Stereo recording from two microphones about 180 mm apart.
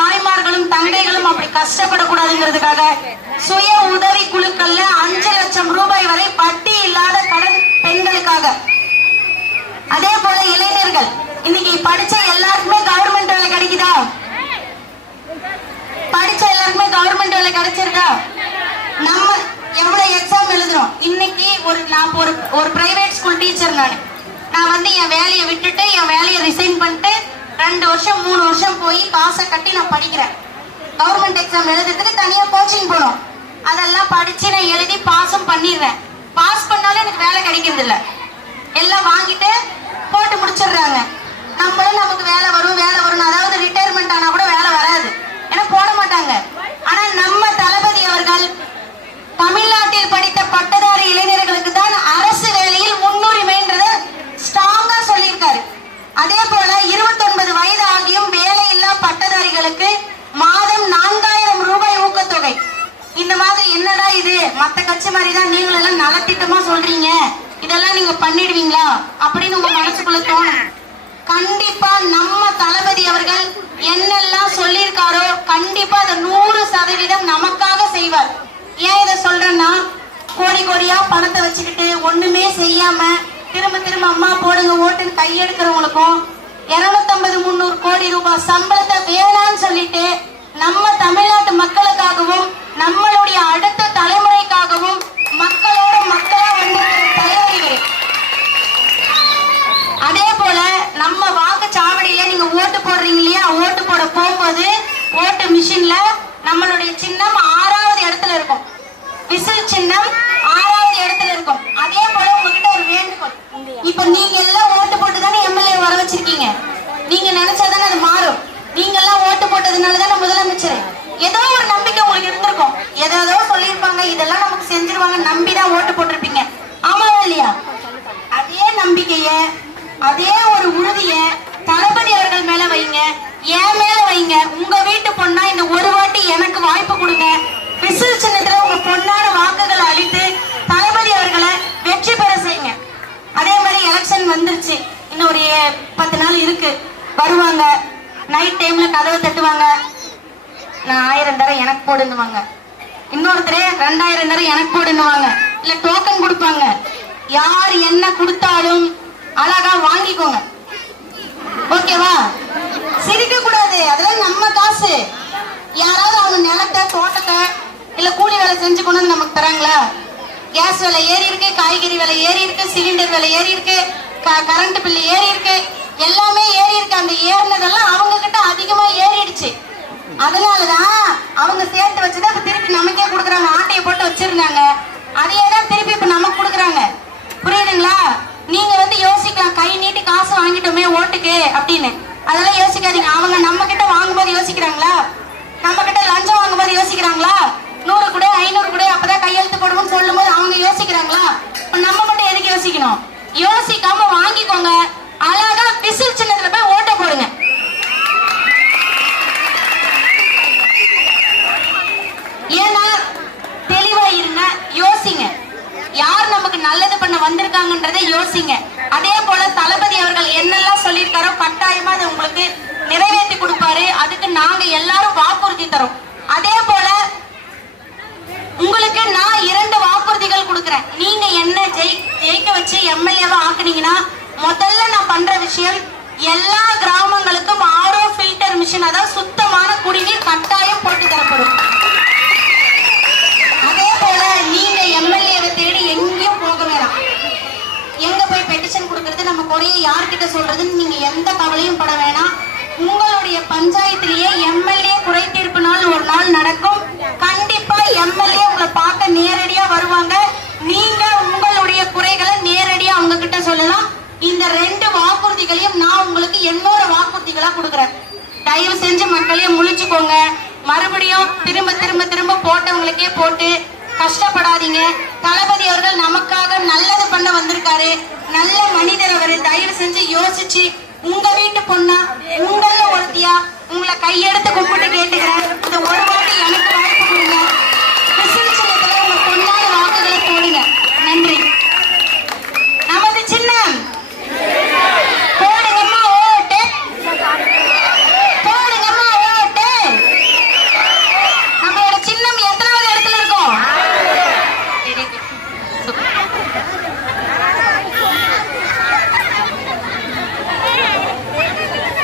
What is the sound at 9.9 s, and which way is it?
A man's voice, 15° right (ahead or behind).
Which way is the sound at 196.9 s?
5° right (ahead or behind).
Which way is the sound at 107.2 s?
10° right (ahead or behind).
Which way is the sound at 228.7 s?
Centre (ahead or behind).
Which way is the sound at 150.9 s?
10° right (ahead or behind).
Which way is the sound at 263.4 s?
10° left (ahead or behind).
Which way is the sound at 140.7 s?
10° right (ahead or behind).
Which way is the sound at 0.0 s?
10° right (ahead or behind).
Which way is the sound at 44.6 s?
10° right (ahead or behind).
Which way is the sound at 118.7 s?
5° right (ahead or behind).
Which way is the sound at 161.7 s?
Centre (ahead or behind).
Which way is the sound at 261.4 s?
10° right (ahead or behind).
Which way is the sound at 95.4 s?
5° left (ahead or behind).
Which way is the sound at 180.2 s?
10° right (ahead or behind).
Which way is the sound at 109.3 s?
10° right (ahead or behind).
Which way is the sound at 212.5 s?
20° left (ahead or behind).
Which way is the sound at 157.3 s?
15° left (ahead or behind).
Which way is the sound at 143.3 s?
10° right (ahead or behind).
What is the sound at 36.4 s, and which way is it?
A woman's voice, 5° right (ahead or behind).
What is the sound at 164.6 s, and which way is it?
A woman's voice, 25° left (ahead or behind).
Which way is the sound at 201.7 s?
15° left (ahead or behind).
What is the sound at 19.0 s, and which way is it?
A man's voice, 20° left (ahead or behind).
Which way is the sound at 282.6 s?
10° left (ahead or behind).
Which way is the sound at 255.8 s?
10° right (ahead or behind).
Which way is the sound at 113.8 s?
20° left (ahead or behind).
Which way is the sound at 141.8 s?
10° right (ahead or behind).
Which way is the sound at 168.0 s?
Centre (ahead or behind).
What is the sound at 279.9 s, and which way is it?
A woman's voice, 30° left (ahead or behind).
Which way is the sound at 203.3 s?
Centre (ahead or behind).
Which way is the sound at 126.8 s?
5° left (ahead or behind).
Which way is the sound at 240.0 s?
5° left (ahead or behind).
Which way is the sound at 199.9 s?
15° left (ahead or behind).